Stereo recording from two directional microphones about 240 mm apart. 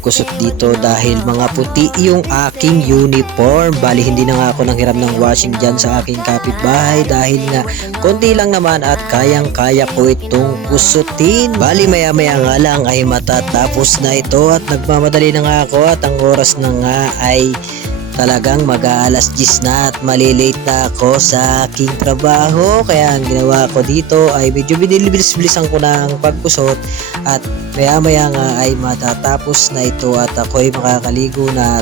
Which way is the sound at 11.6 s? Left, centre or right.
Right.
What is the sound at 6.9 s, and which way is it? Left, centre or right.
Speech, right.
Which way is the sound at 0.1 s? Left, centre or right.
Right.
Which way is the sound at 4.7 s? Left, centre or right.
Right.